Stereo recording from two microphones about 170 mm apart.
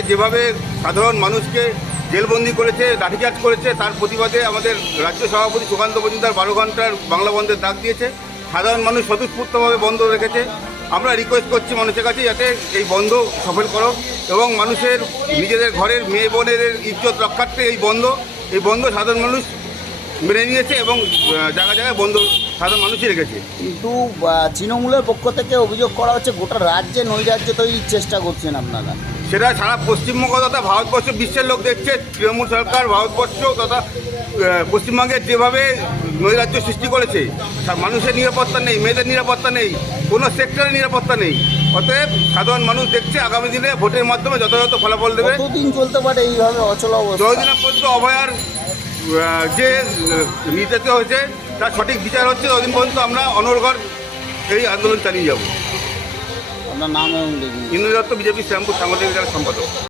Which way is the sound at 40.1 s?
10° right (ahead or behind).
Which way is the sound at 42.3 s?
10° right (ahead or behind).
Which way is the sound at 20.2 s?
15° right (ahead or behind).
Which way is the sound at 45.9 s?
15° left (ahead or behind).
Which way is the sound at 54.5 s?
15° right (ahead or behind).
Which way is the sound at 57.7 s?
10° right (ahead or behind).